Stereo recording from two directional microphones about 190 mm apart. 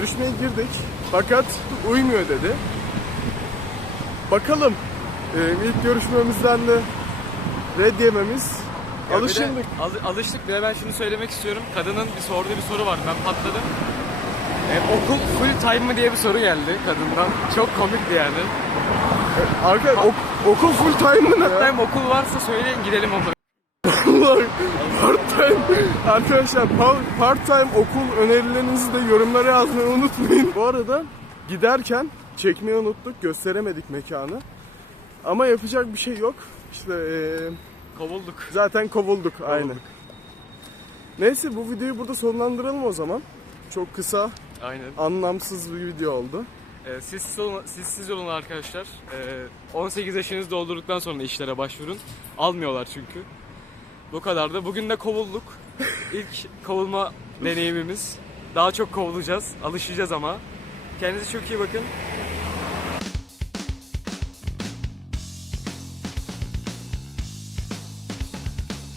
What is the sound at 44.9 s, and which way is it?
Speech, 15° right (ahead or behind).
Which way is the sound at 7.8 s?
15° right (ahead or behind).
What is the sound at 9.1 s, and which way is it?
Speech, 5° right (ahead or behind).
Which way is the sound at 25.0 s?
10° right (ahead or behind).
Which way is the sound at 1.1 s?
15° right (ahead or behind).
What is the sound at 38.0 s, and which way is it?
Speech, 5° left (ahead or behind).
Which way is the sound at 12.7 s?
Centre (ahead or behind).